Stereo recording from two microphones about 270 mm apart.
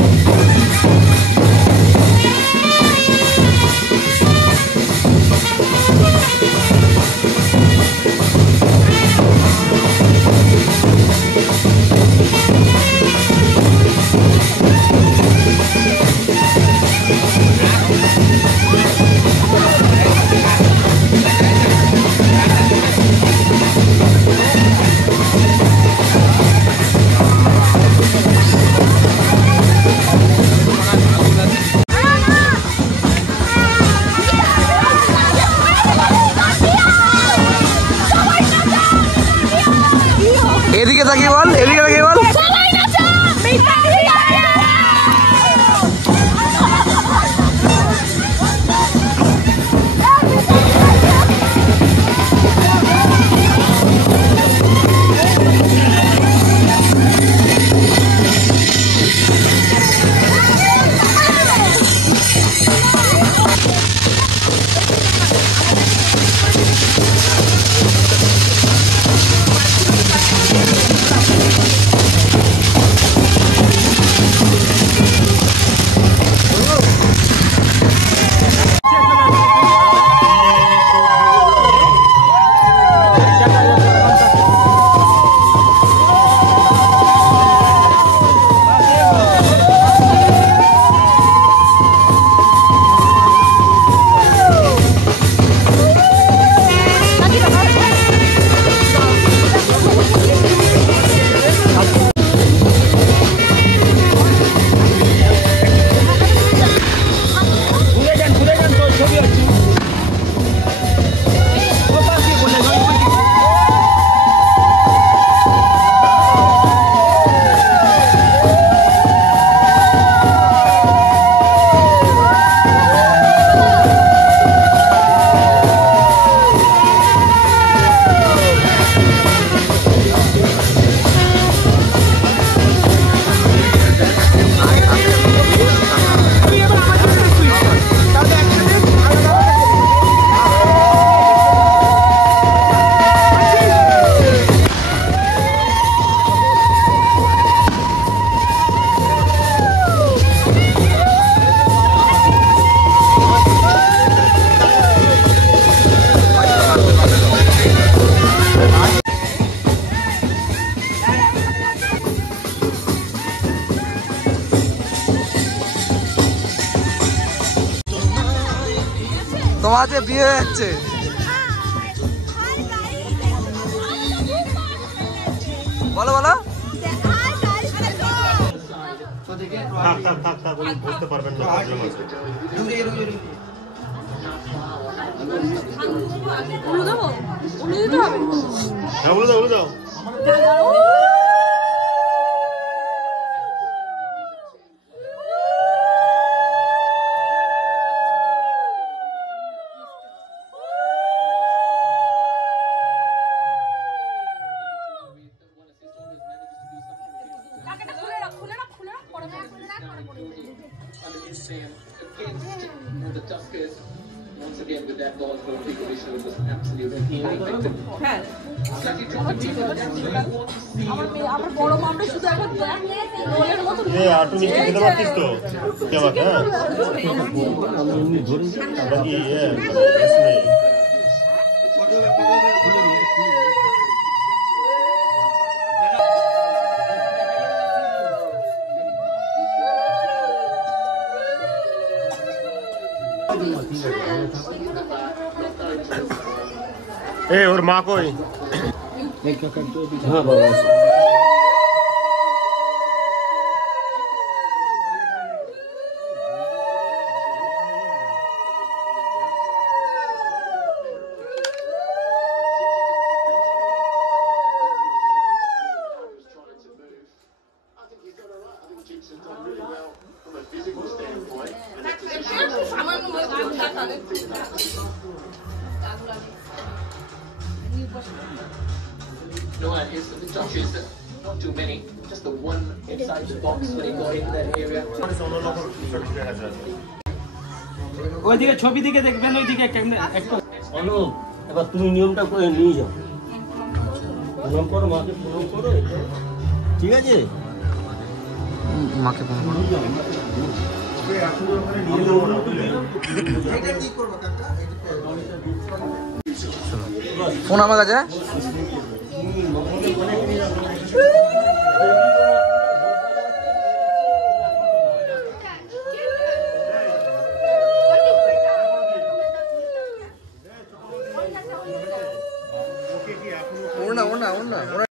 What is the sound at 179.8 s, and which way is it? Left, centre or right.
Speech, right.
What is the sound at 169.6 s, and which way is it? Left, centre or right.
Speech, centre.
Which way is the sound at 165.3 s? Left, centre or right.
Left.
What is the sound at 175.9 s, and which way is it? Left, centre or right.
Speech, centre.